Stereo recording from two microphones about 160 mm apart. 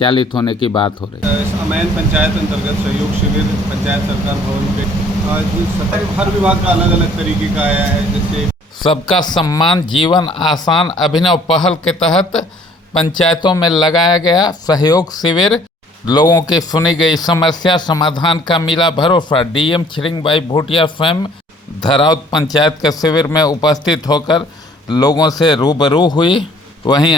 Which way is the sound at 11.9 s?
5° left (ahead or behind).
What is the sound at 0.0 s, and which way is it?
Speech, 35° left (ahead or behind).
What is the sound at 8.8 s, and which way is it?
Speech, 30° left (ahead or behind).